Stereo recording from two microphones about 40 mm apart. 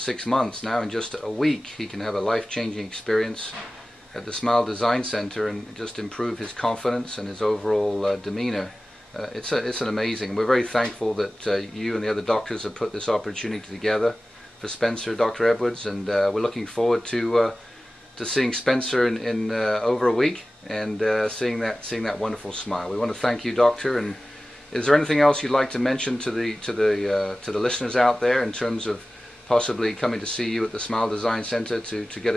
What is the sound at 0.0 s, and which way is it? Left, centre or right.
Speech, centre.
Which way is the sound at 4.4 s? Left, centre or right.
Centre.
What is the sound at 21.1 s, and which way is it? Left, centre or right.
Speech, centre.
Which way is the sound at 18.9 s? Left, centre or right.
Centre.